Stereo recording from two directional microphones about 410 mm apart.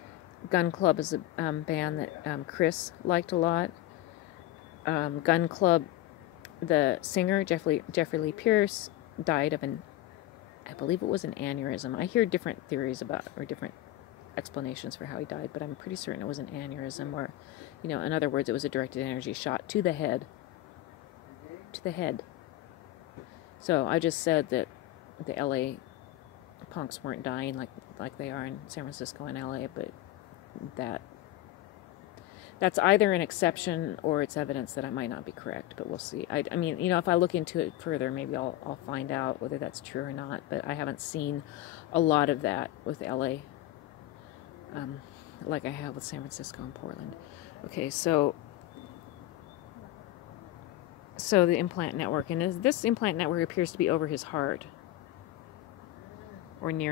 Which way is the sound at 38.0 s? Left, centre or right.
Left.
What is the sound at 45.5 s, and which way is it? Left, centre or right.
Speech, left.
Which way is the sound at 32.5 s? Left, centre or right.
Left.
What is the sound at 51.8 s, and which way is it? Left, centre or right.
Speech, left.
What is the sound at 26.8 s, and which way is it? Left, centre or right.
Speech, left.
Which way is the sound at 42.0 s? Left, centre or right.
Left.